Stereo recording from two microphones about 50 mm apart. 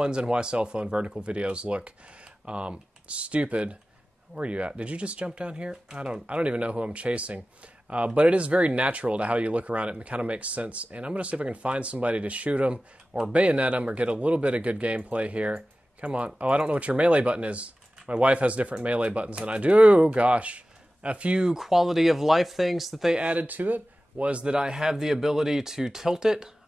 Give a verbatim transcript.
And why cell phone vertical videos look um, stupid. Where are you at? Did you just jump down here? I don't I don't even know who I'm chasing. Uh, but it is very natural to how you look around it, and it kind of makes sense. And I'm going to see if I can find somebody to shoot them or bayonet them or get a little bit of good gameplay here. Come on. Oh, I don't know what your melee button is. My wife has different melee buttons than I do. Gosh. A few quality of life things that they added to it was that I have the ability to tilt it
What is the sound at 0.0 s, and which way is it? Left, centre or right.
Speech, centre.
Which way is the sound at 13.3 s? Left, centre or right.
Right.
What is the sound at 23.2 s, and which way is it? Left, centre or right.
Speech, right.